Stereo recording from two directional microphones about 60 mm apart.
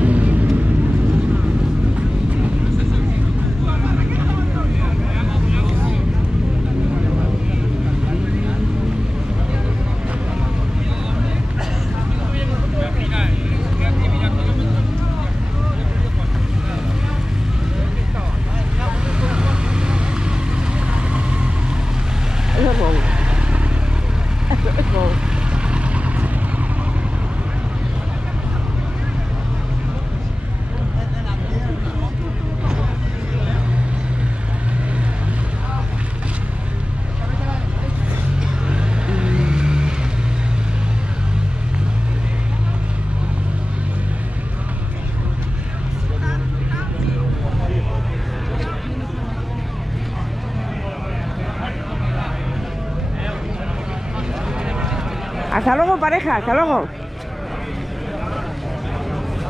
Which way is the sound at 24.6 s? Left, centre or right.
Centre.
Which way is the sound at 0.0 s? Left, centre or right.
Right.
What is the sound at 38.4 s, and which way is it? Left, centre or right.
Vehicle, centre.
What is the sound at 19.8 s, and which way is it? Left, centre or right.
Vehicle, centre.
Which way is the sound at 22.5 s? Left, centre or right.
Centre.